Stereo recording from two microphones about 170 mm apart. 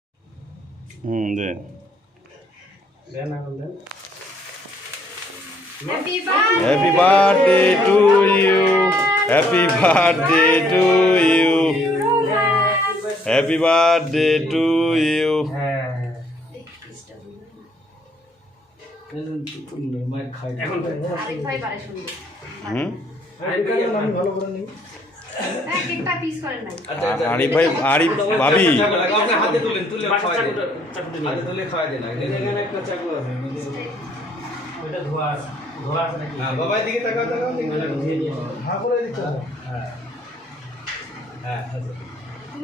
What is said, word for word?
hmm they then Ananda then happy birthday happy birthday to you happy birthday to you happy birthday to you এখন খাই পারে শুনবে হুম ভালো করে নেই একটা পিস করেন নাই আরিফ ভাই আরিফ ভাবি আপনি হাতে তুলেন তুলে খাওয়া দেন হাতে তুলে খাওয়া দেন এখানে একটা চাকু আছে ওটা ধোয়া আছে ধোয়া আছে নাকি হ্যাঁ বাবার দিকে তাকাও তাকাও হ্যাঁ করে দিচ্ছ হ্যাঁ হ্যাঁ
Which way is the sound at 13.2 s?
5° left (ahead or behind).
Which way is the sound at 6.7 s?
10° left (ahead or behind).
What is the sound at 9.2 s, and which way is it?
Speech, 10° left (ahead or behind).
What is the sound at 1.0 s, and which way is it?
Speech, 50° right (ahead or behind).